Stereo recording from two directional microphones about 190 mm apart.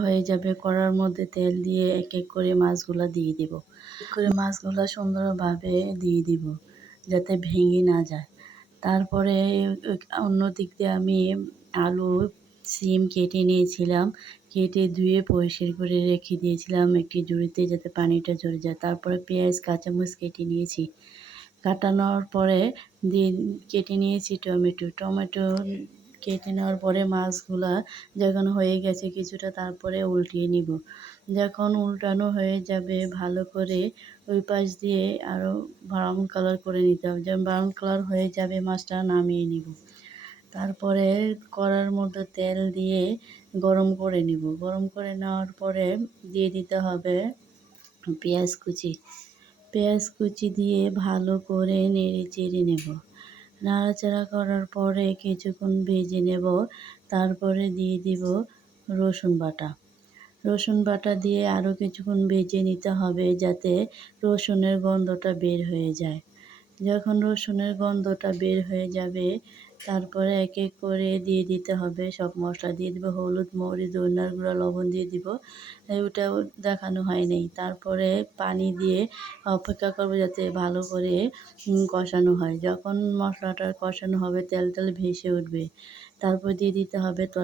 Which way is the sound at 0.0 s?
20° right (ahead or behind).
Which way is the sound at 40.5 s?
25° right (ahead or behind).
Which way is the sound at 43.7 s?
25° right (ahead or behind).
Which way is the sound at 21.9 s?
25° right (ahead or behind).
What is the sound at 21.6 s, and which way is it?
Speech, 25° right (ahead or behind).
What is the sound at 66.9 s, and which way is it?
Speech, 25° right (ahead or behind).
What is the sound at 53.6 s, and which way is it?
Speech, 25° right (ahead or behind).